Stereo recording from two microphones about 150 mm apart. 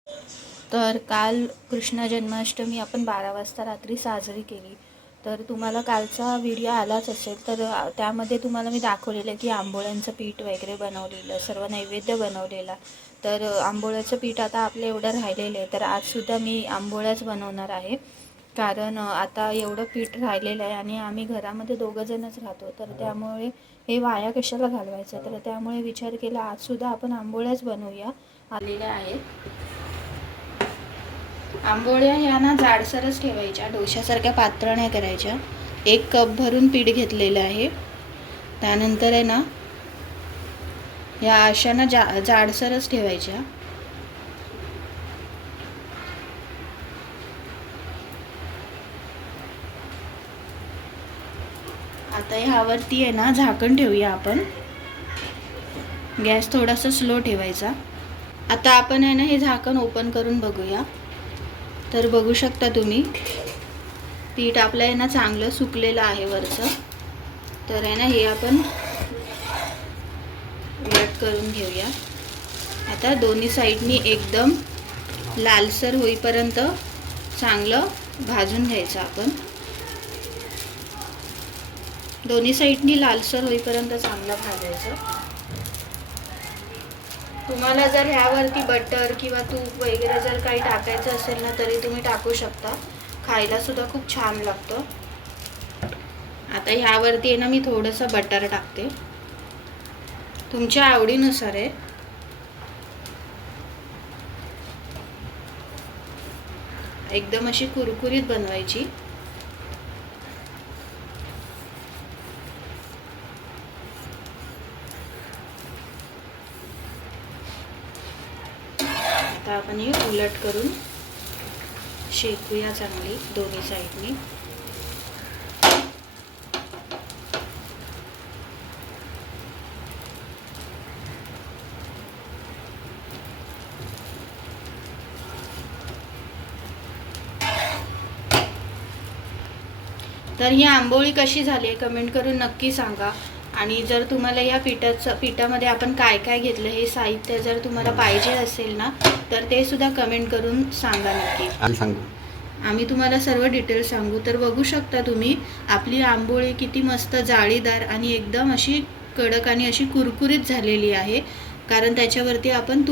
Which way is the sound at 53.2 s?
55° left (ahead or behind).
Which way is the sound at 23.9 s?
5° left (ahead or behind).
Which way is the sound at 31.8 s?
90° left.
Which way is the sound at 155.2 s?
90° left.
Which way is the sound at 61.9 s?
80° left.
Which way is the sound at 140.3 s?
90° left.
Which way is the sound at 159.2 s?
90° left.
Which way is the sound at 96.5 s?
90° left.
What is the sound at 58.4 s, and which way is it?
A woman's voice, 75° left (ahead or behind).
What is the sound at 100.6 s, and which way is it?
A woman's voice, 90° left.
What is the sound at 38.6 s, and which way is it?
A woman's voice, 75° left (ahead or behind).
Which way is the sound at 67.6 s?
60° left (ahead or behind).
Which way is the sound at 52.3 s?
90° left.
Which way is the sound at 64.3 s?
80° left.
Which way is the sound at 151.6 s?
15° left (ahead or behind).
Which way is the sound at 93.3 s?
90° left.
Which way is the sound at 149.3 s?
90° left.